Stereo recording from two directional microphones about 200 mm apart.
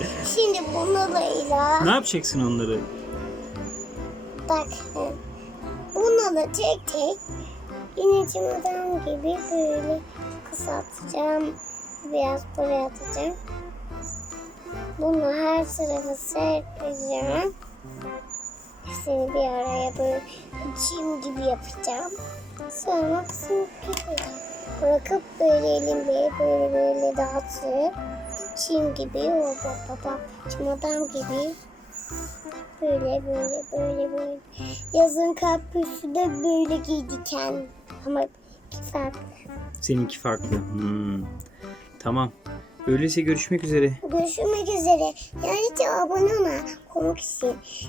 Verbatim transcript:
Şimdi bunlarla... Ne yapacaksın onları? Bak. Bunları tek tek yönetim adam gibi böyle kısaltacağım. Biraz buraya atacağım. Bunu her tarafa serpeceğim. Hepsini bir araya böyle çim gibi yapacağım. Sonra kısmı bırakıp böyle elimle böyle böyle dağıtıp çim gibi o baba çim adam gibi böyle böyle böyle böyle yazın kampüsü de böyle giydiken ama farklı. Seninki farklı. Hmm. Tamam. Öyleyse görüşmek üzere. Görüşmek üzere. Yani abone olma. Komik için.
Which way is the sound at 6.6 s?
20° left (ahead or behind).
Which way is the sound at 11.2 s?
Centre (ahead or behind).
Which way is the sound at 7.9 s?
Centre (ahead or behind).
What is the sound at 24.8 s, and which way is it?
A child's voice, 5° left (ahead or behind).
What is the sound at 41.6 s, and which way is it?
Music, 5° left (ahead or behind).